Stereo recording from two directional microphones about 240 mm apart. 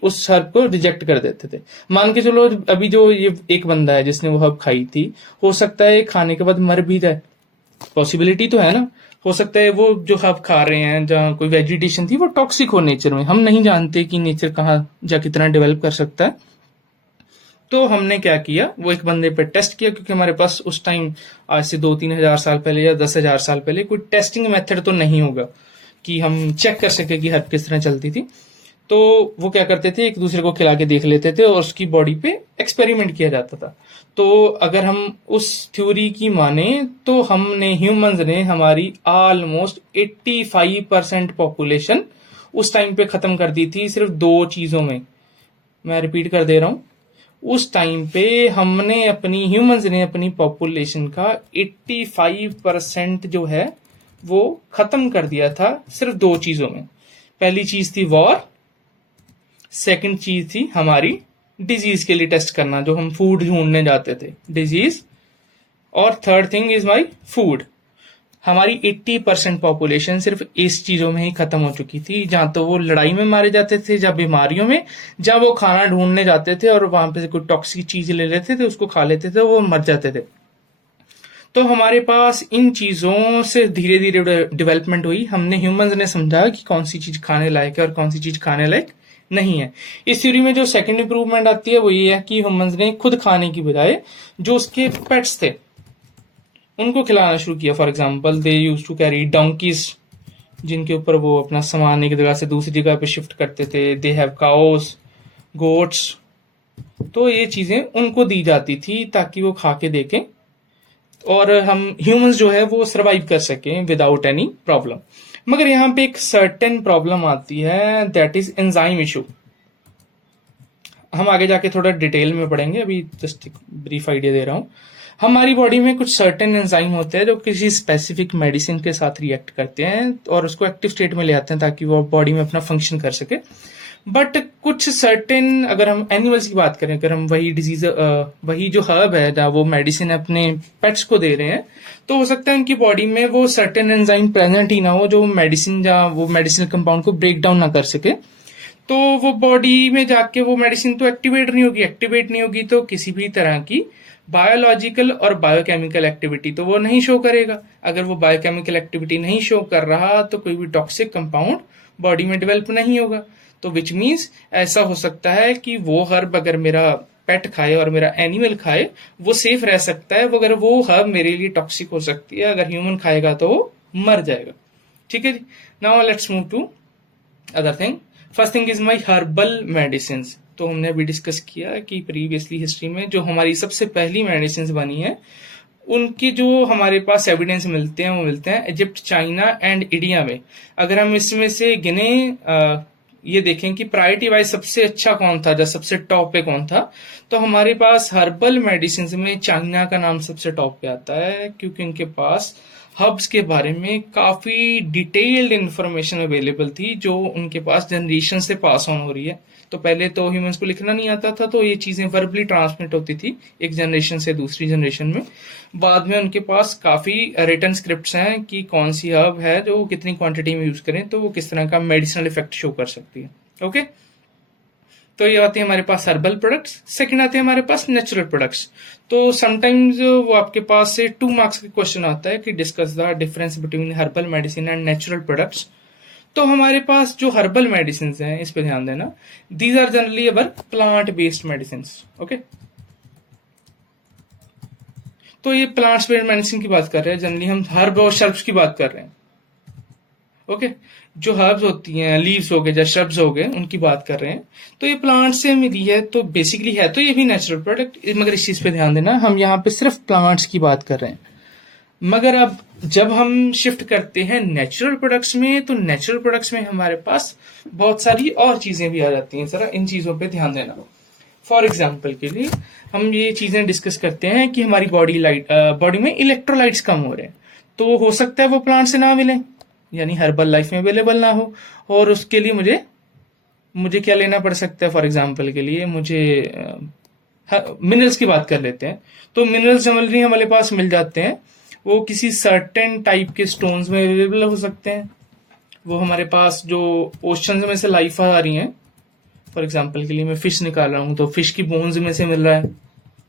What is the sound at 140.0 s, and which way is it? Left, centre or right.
Speech, left.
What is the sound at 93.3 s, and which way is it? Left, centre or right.
Speech, left.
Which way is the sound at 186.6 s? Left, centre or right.
Left.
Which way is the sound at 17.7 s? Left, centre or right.
Left.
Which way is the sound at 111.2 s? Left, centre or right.
Left.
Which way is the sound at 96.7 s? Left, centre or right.
Left.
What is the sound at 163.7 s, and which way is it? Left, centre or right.
Speech, left.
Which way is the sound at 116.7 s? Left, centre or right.
Left.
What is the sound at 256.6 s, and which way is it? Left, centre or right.
Speech, left.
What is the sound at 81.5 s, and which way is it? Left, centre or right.
Speech, left.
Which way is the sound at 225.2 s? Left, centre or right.
Left.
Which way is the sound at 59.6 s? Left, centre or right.
Left.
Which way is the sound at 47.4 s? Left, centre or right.
Left.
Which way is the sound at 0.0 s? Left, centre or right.
Left.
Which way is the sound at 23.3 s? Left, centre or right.
Left.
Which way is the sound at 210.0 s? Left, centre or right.
Left.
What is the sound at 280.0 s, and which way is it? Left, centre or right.
Speech, left.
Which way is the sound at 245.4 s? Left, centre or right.
Left.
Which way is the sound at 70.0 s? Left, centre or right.
Left.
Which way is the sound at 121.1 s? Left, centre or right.
Left.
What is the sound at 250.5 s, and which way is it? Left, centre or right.
Speech, left.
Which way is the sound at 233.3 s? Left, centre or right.
Left.